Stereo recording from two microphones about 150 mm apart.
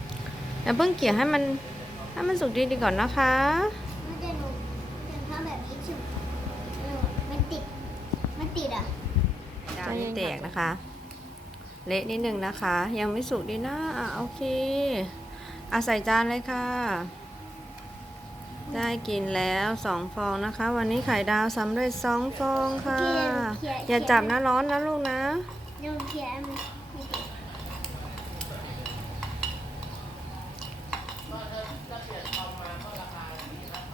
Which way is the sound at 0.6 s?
Centre (ahead or behind).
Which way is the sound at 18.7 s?
5° left (ahead or behind).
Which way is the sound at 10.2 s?
Centre (ahead or behind).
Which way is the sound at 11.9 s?
Centre (ahead or behind).